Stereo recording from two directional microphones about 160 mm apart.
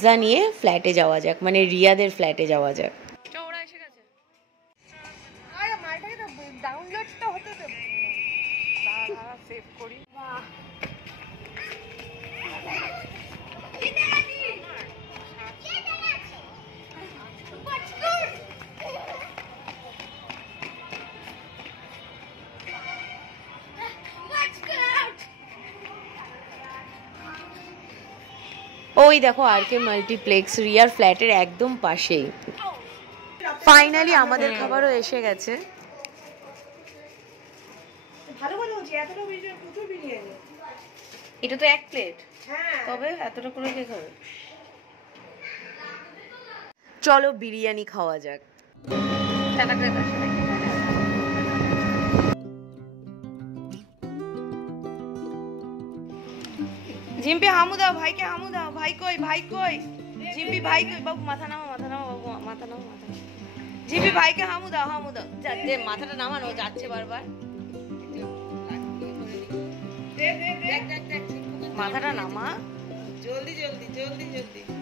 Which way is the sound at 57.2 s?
Centre (ahead or behind).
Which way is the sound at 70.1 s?
50° right (ahead or behind).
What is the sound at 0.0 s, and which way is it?
A woman's voice, 40° right (ahead or behind).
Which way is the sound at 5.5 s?
10° right (ahead or behind).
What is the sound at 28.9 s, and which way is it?
A woman's voice, 45° right (ahead or behind).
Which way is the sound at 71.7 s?
Centre (ahead or behind).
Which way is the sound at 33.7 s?
60° right (ahead or behind).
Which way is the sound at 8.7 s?
Centre (ahead or behind).